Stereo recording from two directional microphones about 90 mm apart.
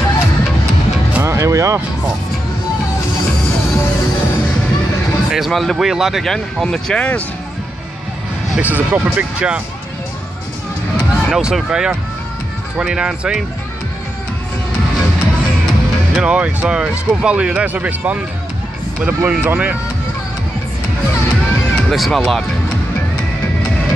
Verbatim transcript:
Ah, here we are. Oh. Here's my wee lad again on the chairs. This is a proper big chap. Nelson Fair, twenty nineteen. You know, it's uh, it's good value. There's a wristband with the balloons on it. This is my lad.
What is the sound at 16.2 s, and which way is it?
Speech, 15° right (ahead or behind).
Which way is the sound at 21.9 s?
Centre (ahead or behind).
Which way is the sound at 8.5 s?
20° right (ahead or behind).